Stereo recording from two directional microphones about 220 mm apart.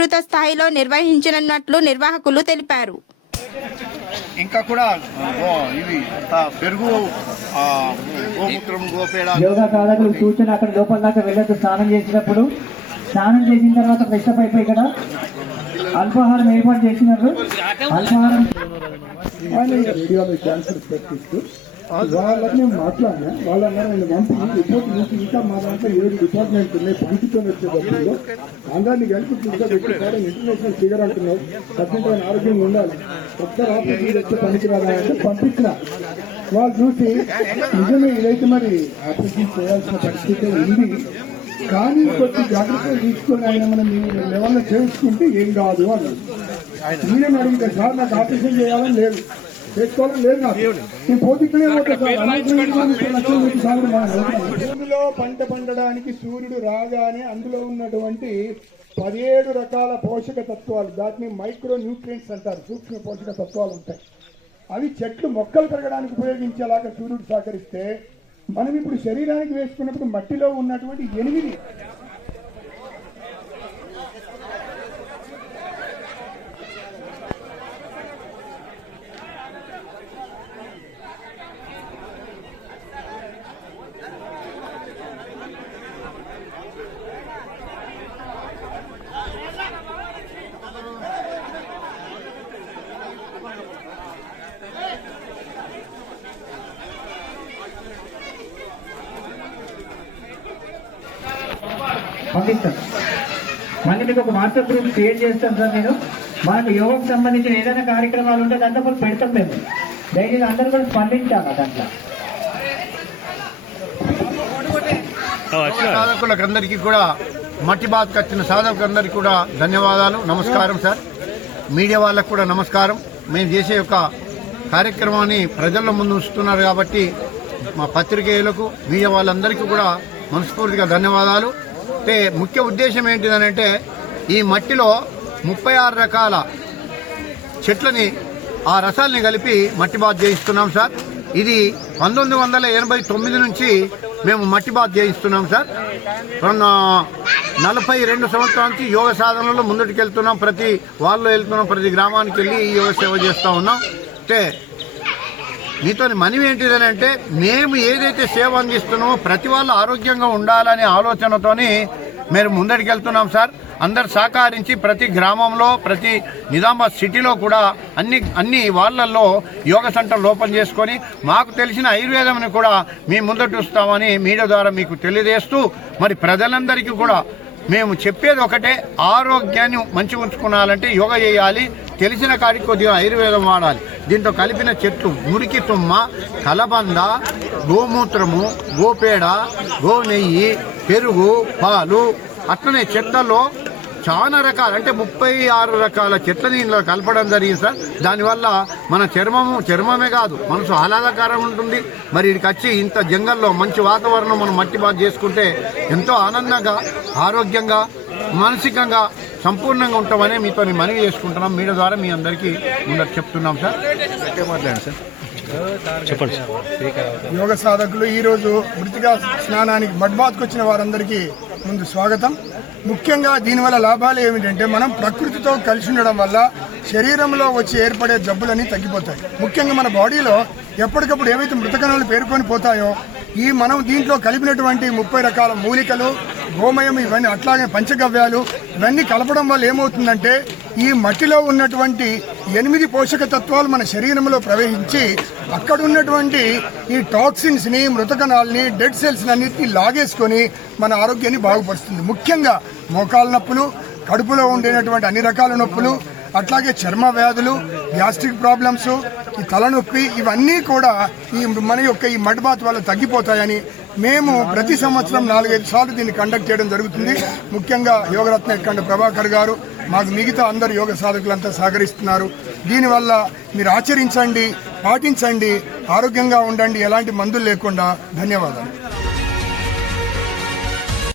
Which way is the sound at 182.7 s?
20° right (ahead or behind).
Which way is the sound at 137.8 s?
20° right (ahead or behind).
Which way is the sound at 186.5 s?
20° right (ahead or behind).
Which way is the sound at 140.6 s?
20° right (ahead or behind).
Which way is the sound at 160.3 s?
Centre (ahead or behind).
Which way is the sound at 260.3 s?
20° right (ahead or behind).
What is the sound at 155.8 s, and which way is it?
Speech, 20° right (ahead or behind).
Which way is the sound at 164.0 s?
Centre (ahead or behind).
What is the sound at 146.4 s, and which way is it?
Speech, 10° right (ahead or behind).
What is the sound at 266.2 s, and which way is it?
A man's voice, 20° right (ahead or behind).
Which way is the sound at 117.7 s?
20° right (ahead or behind).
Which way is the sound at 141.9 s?
15° right (ahead or behind).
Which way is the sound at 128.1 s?
20° right (ahead or behind).